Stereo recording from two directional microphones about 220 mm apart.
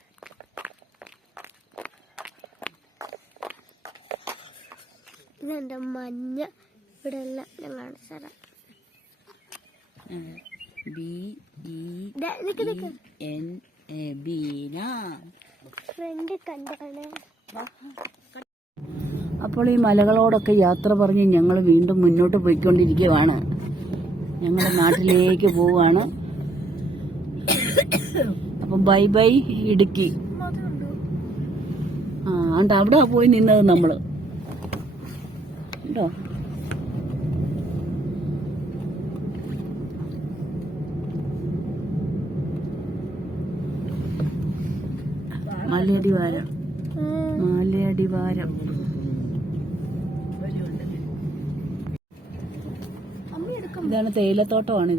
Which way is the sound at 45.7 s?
20° right (ahead or behind).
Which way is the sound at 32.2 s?
20° right (ahead or behind).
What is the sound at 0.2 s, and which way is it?
Walk, 5° right (ahead or behind).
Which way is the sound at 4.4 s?
25° left (ahead or behind).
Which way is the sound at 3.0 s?
15° right (ahead or behind).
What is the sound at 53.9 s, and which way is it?
A woman's voice, 20° right (ahead or behind).